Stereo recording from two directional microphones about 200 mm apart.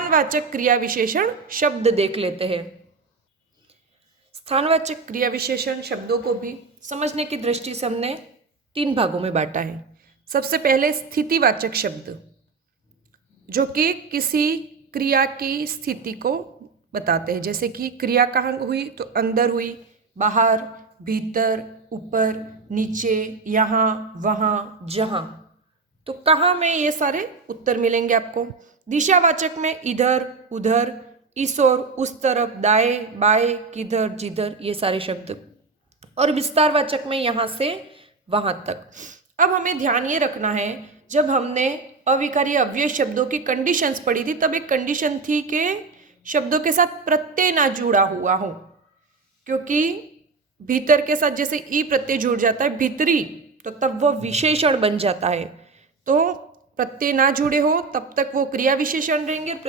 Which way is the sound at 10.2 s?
45° right (ahead or behind).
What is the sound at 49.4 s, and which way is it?
A woman's voice, 40° right (ahead or behind).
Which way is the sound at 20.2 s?
40° right (ahead or behind).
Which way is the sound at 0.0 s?
45° right (ahead or behind).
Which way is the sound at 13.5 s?
45° right (ahead or behind).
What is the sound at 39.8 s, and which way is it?
A woman's voice, 40° right (ahead or behind).